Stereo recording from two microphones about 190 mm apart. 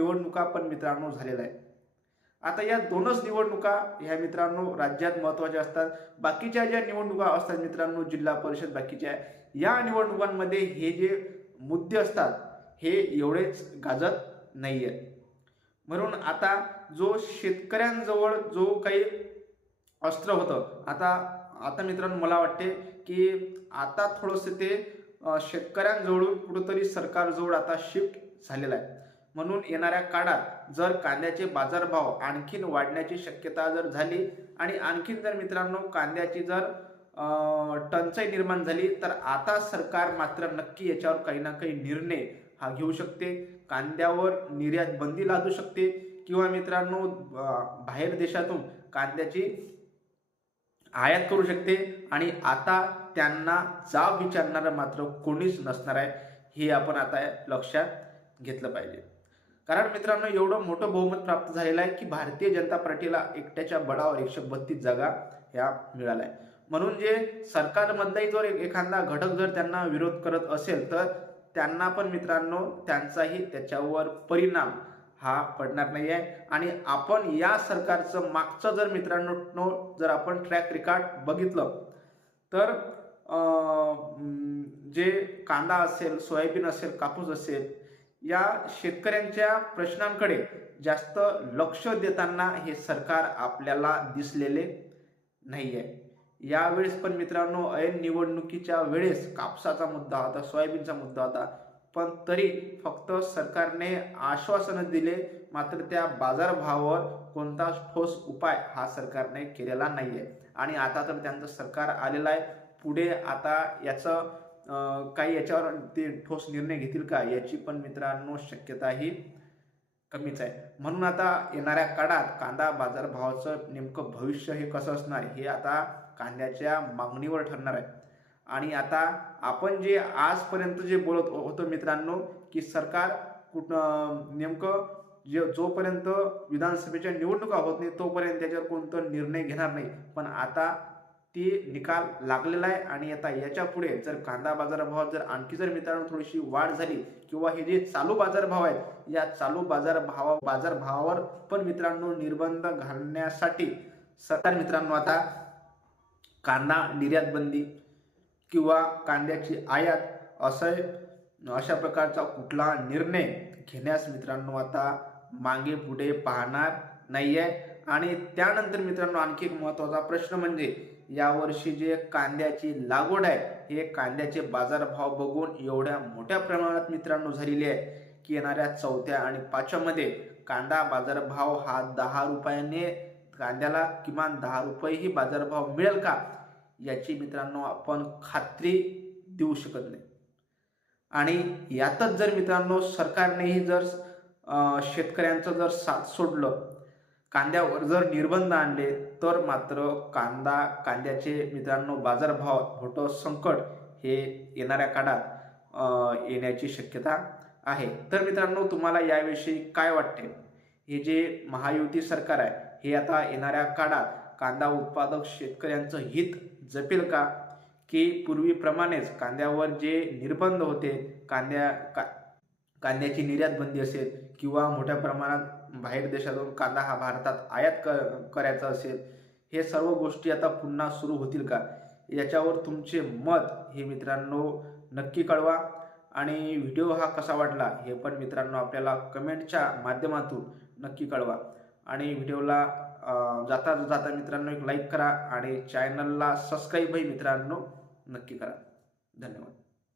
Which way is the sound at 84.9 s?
10° right (ahead or behind).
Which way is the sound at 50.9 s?
5° right (ahead or behind).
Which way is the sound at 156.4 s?
5° right (ahead or behind).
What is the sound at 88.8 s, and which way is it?
Speech, 5° right (ahead or behind).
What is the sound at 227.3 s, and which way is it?
Speech, 5° right (ahead or behind).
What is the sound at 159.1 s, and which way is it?
Speech, 10° right (ahead or behind).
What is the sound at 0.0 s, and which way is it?
A man's voice, 5° right (ahead or behind).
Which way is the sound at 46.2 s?
5° right (ahead or behind).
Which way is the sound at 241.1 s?
5° right (ahead or behind).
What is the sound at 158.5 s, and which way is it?
A man's voice, 10° right (ahead or behind).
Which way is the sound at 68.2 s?
5° right (ahead or behind).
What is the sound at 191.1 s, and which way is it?
A man's voice, 10° right (ahead or behind).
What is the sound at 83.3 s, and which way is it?
A man's voice, 5° right (ahead or behind).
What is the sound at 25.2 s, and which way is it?
Speech, 5° right (ahead or behind).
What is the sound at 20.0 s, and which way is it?
A man's voice, 10° right (ahead or behind).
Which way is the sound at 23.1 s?
5° right (ahead or behind).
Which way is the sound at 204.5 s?
5° right (ahead or behind).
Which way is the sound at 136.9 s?
5° right (ahead or behind).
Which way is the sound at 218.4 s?
5° right (ahead or behind).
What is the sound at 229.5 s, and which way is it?
Speech, 5° right (ahead or behind).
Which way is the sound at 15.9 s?
5° right (ahead or behind).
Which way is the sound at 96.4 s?
10° right (ahead or behind).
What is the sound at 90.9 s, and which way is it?
Speech, 10° right (ahead or behind).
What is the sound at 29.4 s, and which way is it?
Speech, 5° right (ahead or behind).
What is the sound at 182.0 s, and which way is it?
A man's voice, 5° right (ahead or behind).